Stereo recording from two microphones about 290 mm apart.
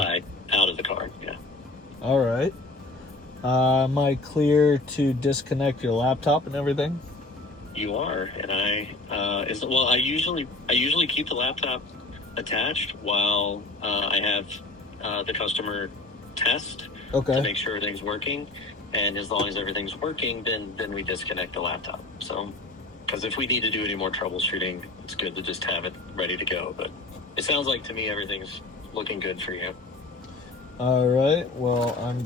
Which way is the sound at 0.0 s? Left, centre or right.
Left.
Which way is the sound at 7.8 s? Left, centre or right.
Left.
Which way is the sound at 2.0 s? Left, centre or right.
Centre.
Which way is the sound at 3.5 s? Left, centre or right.
Centre.